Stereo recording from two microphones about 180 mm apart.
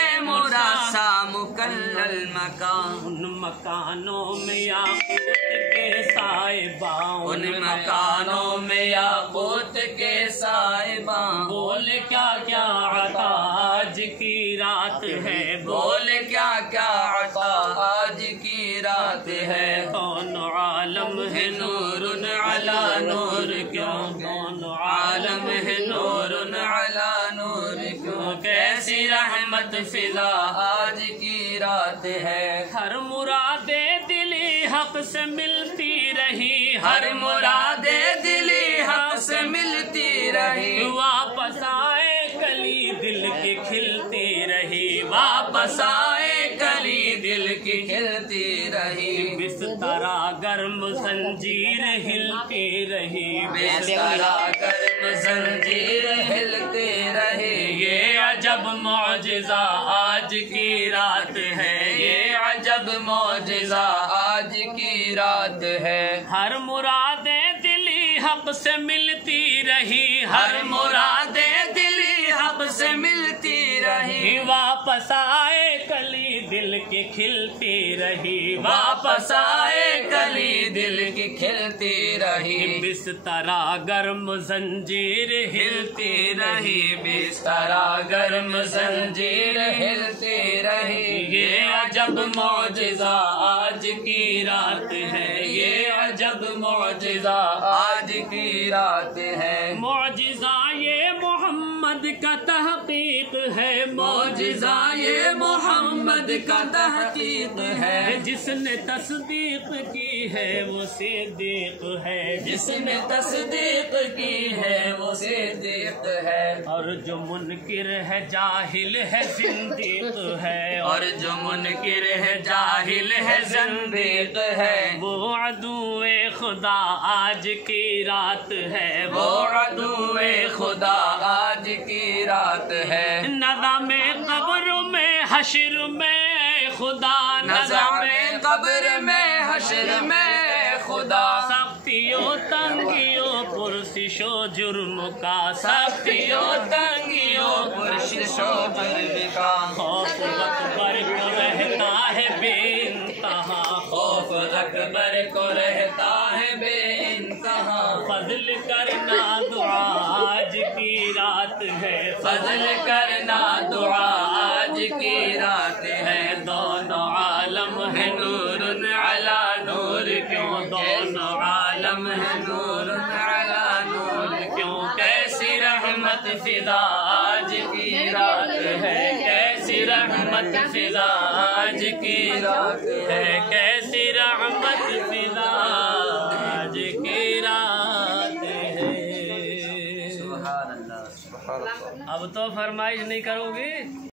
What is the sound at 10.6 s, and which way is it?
Mantra, 10° right (ahead or behind).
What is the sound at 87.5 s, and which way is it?
Chant, 15° right (ahead or behind).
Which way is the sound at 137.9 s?
20° left (ahead or behind).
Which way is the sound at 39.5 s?
5° left (ahead or behind).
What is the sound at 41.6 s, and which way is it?
Singing, 15° right (ahead or behind).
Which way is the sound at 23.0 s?
40° right (ahead or behind).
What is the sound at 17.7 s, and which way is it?
Mantra, 20° right (ahead or behind).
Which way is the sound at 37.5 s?
10° right (ahead or behind).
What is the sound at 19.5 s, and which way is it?
Mantra, 15° right (ahead or behind).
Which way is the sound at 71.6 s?
15° left (ahead or behind).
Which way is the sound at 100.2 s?
35° right (ahead or behind).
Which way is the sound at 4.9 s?
55° right (ahead or behind).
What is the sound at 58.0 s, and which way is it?
Chant, 5° left (ahead or behind).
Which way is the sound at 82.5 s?
15° right (ahead or behind).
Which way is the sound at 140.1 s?
25° left (ahead or behind).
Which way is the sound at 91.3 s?
10° right (ahead or behind).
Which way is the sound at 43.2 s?
15° right (ahead or behind).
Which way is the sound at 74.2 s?
10° right (ahead or behind).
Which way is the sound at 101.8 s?
70° right (ahead or behind).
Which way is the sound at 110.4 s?
65° right (ahead or behind).